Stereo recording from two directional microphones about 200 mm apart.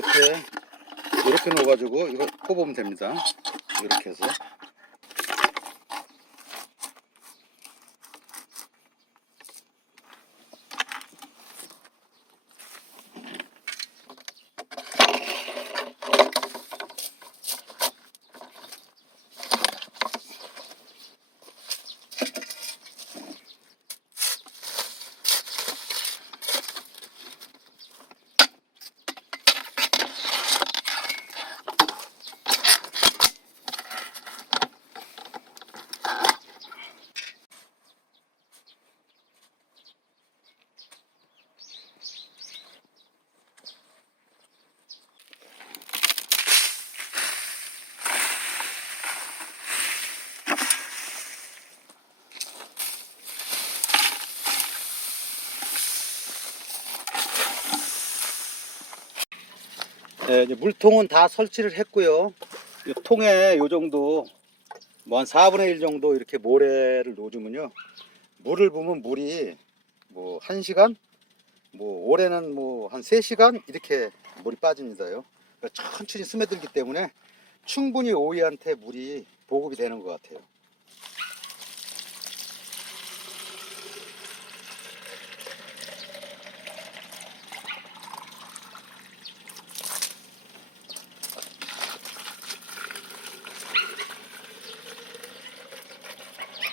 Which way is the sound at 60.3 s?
45° right (ahead or behind).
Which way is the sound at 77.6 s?
35° right (ahead or behind).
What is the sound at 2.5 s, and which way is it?
Speech, 50° right (ahead or behind).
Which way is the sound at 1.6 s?
50° right (ahead or behind).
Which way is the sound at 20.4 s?
15° right (ahead or behind).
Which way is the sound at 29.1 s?
Centre (ahead or behind).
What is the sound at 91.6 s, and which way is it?
Liquid, 5° right (ahead or behind).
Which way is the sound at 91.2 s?
15° right (ahead or behind).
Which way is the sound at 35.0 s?
Centre (ahead or behind).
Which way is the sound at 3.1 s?
25° right (ahead or behind).